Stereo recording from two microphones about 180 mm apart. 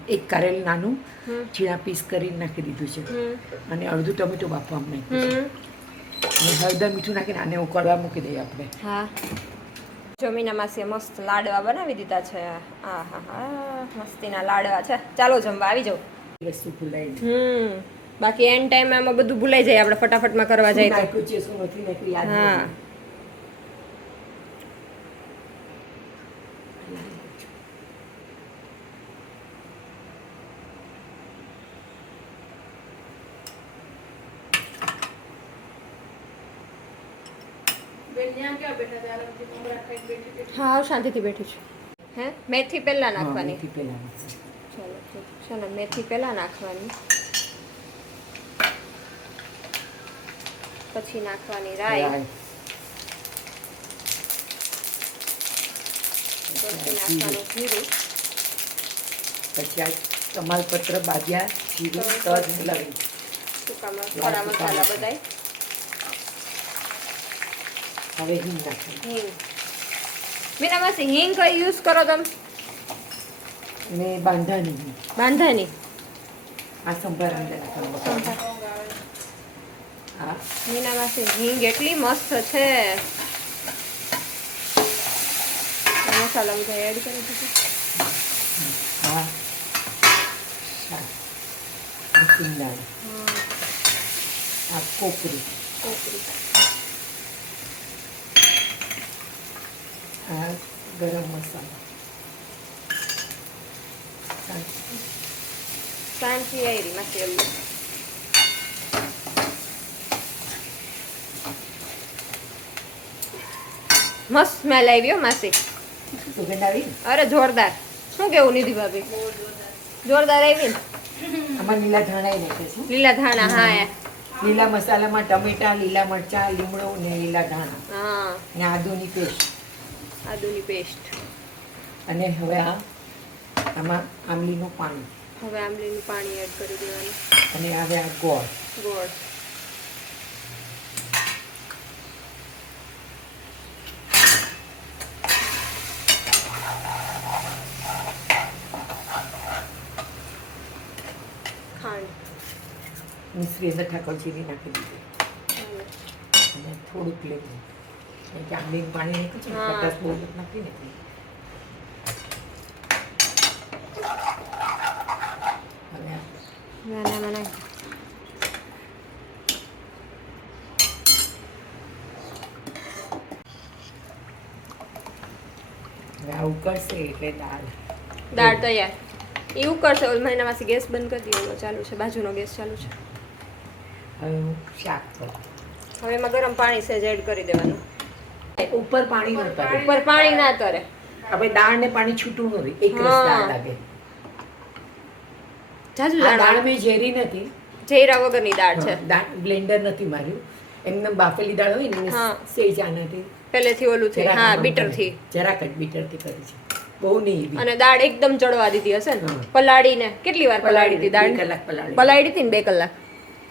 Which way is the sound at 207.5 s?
Centre (ahead or behind).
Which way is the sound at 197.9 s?
Centre (ahead or behind).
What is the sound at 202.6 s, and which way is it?
A woman's voice, 25° right (ahead or behind).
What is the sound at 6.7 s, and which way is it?
A woman's voice, 5° right (ahead or behind).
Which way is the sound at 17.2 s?
25° right (ahead or behind).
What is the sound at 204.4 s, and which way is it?
A woman's voice, centre (ahead or behind).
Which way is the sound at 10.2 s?
Centre (ahead or behind).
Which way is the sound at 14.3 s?
10° left (ahead or behind).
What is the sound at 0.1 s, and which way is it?
A woman's voice, 5° right (ahead or behind).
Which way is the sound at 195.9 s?
Centre (ahead or behind).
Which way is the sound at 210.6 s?
5° right (ahead or behind).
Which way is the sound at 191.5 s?
10° right (ahead or behind).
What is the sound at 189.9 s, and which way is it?
A woman's voice, 10° left (ahead or behind).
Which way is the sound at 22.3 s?
40° right (ahead or behind).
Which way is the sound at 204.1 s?
20° right (ahead or behind).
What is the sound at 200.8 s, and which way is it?
A woman's voice, 20° right (ahead or behind).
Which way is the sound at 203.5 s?
Centre (ahead or behind).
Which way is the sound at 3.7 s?
5° right (ahead or behind).